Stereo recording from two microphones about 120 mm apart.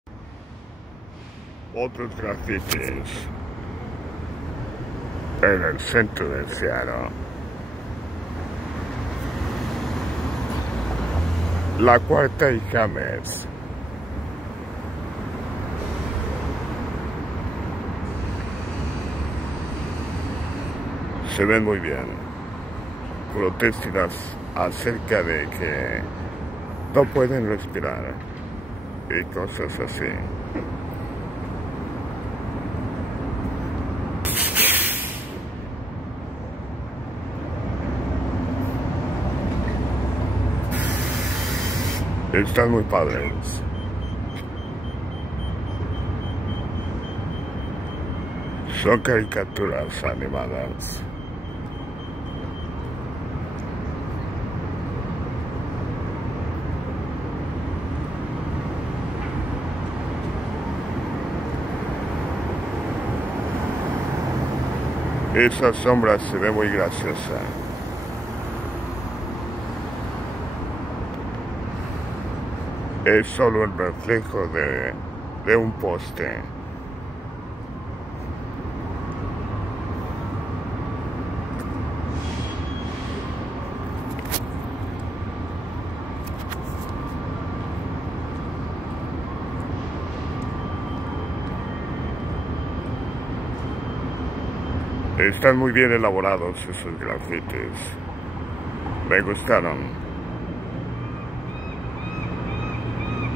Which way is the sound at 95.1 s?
15° left (ahead or behind).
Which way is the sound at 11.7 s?
10° left (ahead or behind).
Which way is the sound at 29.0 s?
20° left (ahead or behind).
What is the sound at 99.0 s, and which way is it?
Speech, 15° left (ahead or behind).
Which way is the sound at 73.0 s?
15° left (ahead or behind).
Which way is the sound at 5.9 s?
15° left (ahead or behind).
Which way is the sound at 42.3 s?
10° left (ahead or behind).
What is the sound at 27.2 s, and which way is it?
Speech, 10° left (ahead or behind).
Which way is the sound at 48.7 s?
10° left (ahead or behind).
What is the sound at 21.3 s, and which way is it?
Speech, 10° left (ahead or behind).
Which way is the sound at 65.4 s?
10° left (ahead or behind).